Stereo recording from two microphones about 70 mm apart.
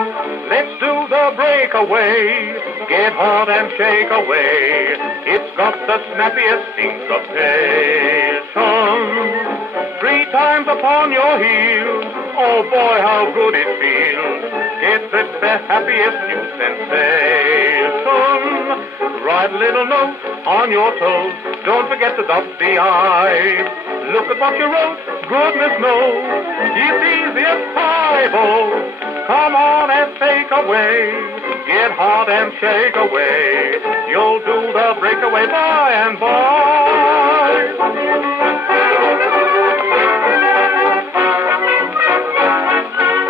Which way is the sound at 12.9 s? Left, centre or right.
Right.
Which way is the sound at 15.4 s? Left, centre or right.
Right.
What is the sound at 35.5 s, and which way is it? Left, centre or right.
Music, right.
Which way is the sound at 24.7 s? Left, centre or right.
Right.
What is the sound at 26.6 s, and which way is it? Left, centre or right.
Music, right.